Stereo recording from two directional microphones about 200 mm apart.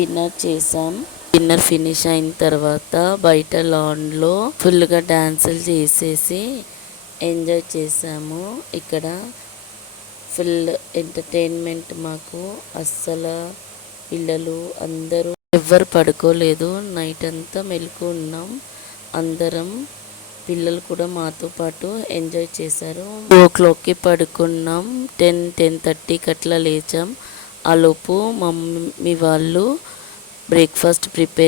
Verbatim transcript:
Dinner చేసాం. Dinner finish అయిన తర్వాత బయట లాన్లో ఫుల్గా డాన్సులు చేసేసి ఎంజాయ్ చేసాము. ఇక్కడ ఫుల్ ఎంటర్టైన్మెంట్. మాకు అస్సలు పిల్లలు అందరూ ఎవ్వరు పడుకోలేదు. నైట్ అంతా మెలకు ఉన్నాం అందరం. పిల్లలు కూడా మాతో పాటు ఎంజాయ్ చేశారు. టూ ఓ క్లాక్కి పడుకున్నాం. టెన్ టెన్ థర్టీకి అట్లా లేచాం. ఆలోపు మమ్మీ వాళ్ళు బ్రేక్ఫాస్ట్ ప్రిపేర్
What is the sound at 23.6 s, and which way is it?
Speech, 50° left (ahead or behind).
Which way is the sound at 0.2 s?
35° left (ahead or behind).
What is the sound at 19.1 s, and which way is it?
Speech, 40° left (ahead or behind).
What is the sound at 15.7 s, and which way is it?
Speech, 50° left (ahead or behind).